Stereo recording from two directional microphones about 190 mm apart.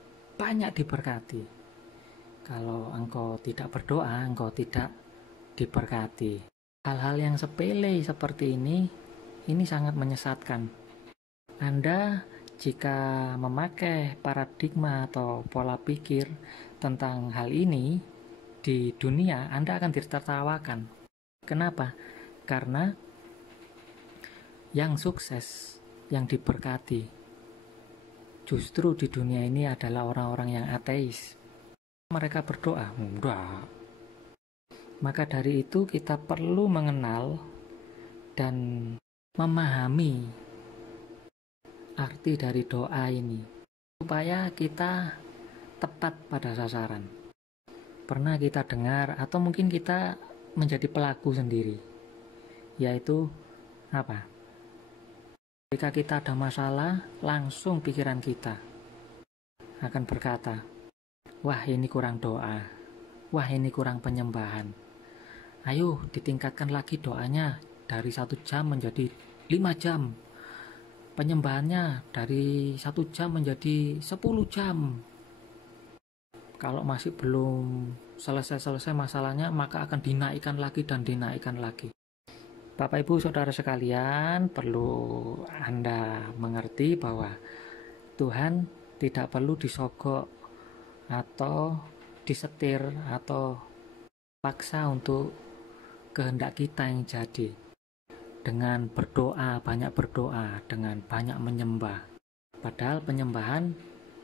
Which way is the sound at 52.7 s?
30° left (ahead or behind).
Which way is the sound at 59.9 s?
30° left (ahead or behind).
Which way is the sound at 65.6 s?
30° left (ahead or behind).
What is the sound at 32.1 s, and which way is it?
Speech, 30° left (ahead or behind).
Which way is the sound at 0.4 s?
35° left (ahead or behind).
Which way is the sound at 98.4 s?
30° left (ahead or behind).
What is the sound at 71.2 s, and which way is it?
Speech, 30° left (ahead or behind).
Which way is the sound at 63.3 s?
30° left (ahead or behind).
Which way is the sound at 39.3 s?
30° left (ahead or behind).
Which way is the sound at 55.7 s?
30° left (ahead or behind).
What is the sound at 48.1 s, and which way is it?
Speech, 30° left (ahead or behind).